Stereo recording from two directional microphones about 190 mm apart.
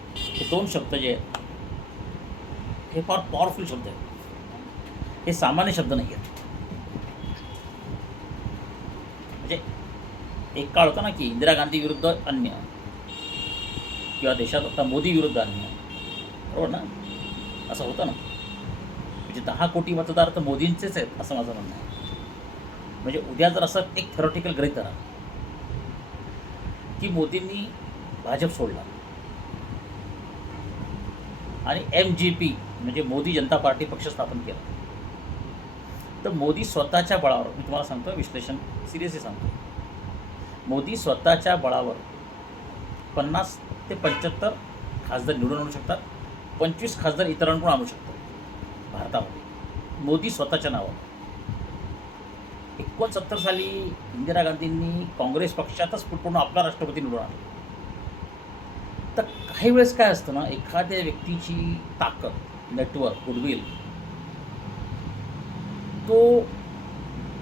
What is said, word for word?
हे दोन शब्द जे आहेत हे फार पॉवरफुल शब्द आहेत, हे सामान्य शब्द नाही आहेत. म्हणजे एक काळ होता ना की इंदिरा गांधी विरुद्ध अन्य, किंवा देशात आता मोदी विरुद्ध अन्य, बरोबर ना, असं होतं ना. म्हणजे दहा कोटी मतदार तर मोदींचेच आहेत असं माझं म्हणणं आहे. म्हणजे उद्या जर असं एक थेरॉटिकल गृहीत धरा की मोदींनी भाजप सोडला आणि एम जी पी म्हणजे मोदी जनता पार्टी पक्ष स्थापन केला, तर मोदी स्वतःच्या बळावर, मी तुम्हाला सांगतो विश्लेषण सिरियसली सांगतो, मोदी स्वतःच्या बळावर पन्नास ते पंच्याहत्तर खासदार निवडून आणू शकतात, पंचवीस खासदार इतरांकडून आणू शकतात भारतामध्ये, मोदी स्वतःच्या नावावर. एकोणसत्तर साली इंदिरा गांधींनी काँग्रेस पक्षातच पूर्ण आपला राष्ट्रपती निवडून आणला. तर काही वेळेस काय असतं ना, एखाद्या व्यक्तीची ताकद, नेटवर्क, गुडविल, तो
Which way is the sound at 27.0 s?
15° right (ahead or behind).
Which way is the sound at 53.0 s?
15° right (ahead or behind).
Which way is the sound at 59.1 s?
15° right (ahead or behind).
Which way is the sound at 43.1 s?
15° right (ahead or behind).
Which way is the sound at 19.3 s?
10° right (ahead or behind).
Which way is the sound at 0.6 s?
10° right (ahead or behind).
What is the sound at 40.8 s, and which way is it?
Speech, 15° right (ahead or behind).